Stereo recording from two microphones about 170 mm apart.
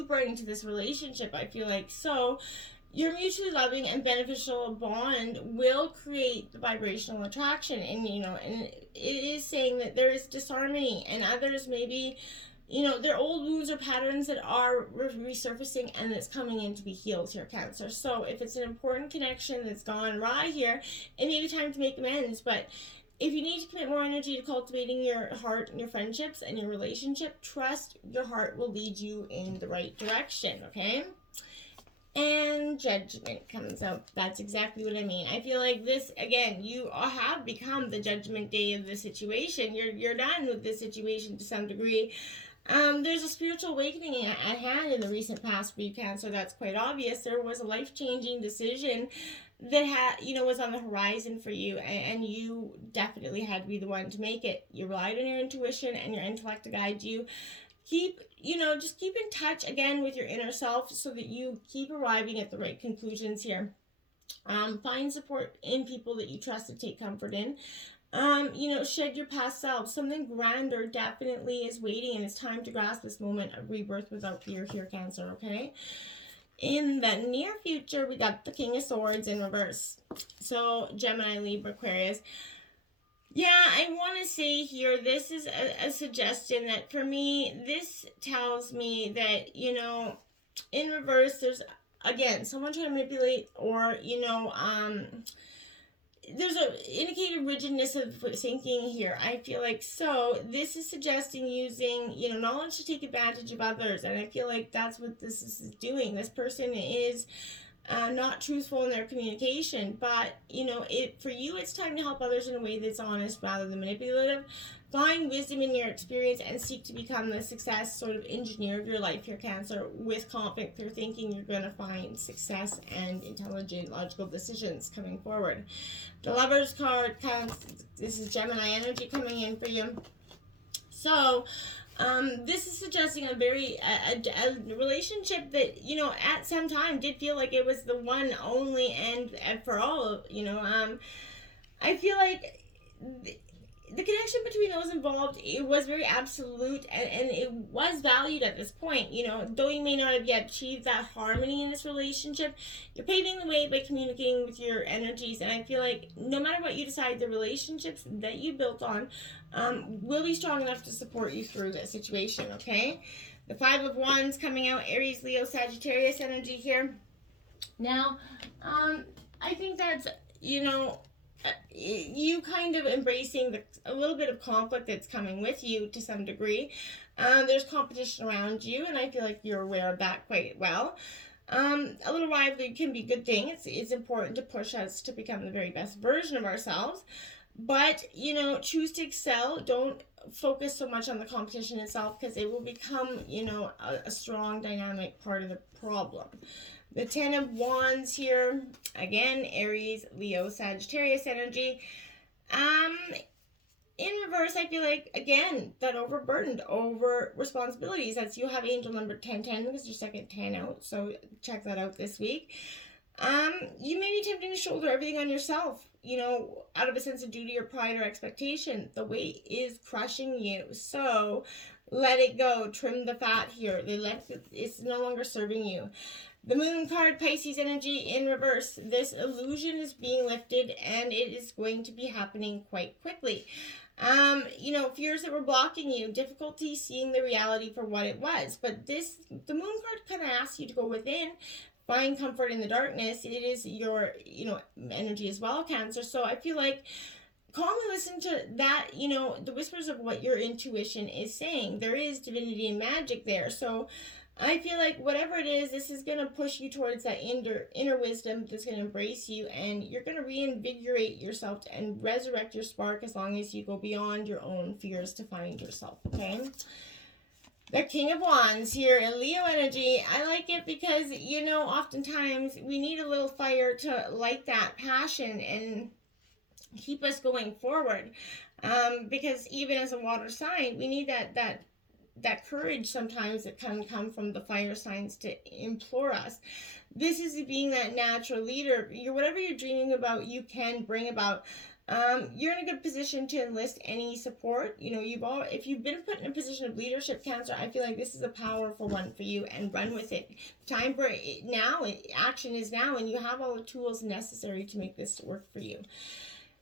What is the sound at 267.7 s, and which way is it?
A woman's voice, 35° left (ahead or behind).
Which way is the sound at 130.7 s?
35° left (ahead or behind).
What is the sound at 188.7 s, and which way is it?
Speech, 40° left (ahead or behind).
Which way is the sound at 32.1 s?
30° left (ahead or behind).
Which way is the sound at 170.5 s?
55° left (ahead or behind).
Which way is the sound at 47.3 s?
35° left (ahead or behind).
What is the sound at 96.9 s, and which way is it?
Speech, 35° left (ahead or behind).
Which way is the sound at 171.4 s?
35° left (ahead or behind).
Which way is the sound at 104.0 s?
25° left (ahead or behind).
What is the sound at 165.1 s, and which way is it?
A woman's voice, 45° left (ahead or behind).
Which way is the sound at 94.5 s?
35° left (ahead or behind).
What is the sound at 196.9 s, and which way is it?
Speech, 40° left (ahead or behind).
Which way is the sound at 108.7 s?
35° left (ahead or behind).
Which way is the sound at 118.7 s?
30° left (ahead or behind).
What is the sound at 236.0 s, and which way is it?
Speech, 35° left (ahead or behind).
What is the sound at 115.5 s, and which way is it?
Speech, 30° left (ahead or behind).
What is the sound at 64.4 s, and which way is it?
Speech, 35° left (ahead or behind).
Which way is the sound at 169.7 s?
75° left (ahead or behind).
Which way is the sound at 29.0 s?
25° left (ahead or behind).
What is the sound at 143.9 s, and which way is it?
Speech, 35° left (ahead or behind).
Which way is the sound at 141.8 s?
40° left (ahead or behind).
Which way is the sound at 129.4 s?
30° left (ahead or behind).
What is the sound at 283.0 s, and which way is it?
A woman's voice, 35° left (ahead or behind).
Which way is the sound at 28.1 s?
25° left (ahead or behind).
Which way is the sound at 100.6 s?
30° left (ahead or behind).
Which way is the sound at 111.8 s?
30° left (ahead or behind).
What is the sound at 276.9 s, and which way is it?
A woman's voice, 40° left (ahead or behind).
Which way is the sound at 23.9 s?
30° left (ahead or behind).